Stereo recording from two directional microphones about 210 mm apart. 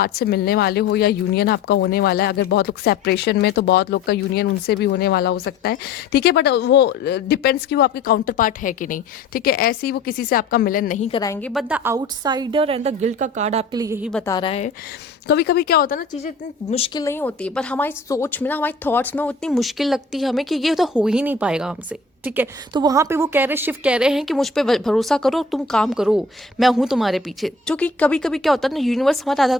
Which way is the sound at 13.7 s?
15° right (ahead or behind).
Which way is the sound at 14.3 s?
20° left (ahead or behind).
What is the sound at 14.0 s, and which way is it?
A woman's voice, 5° left (ahead or behind).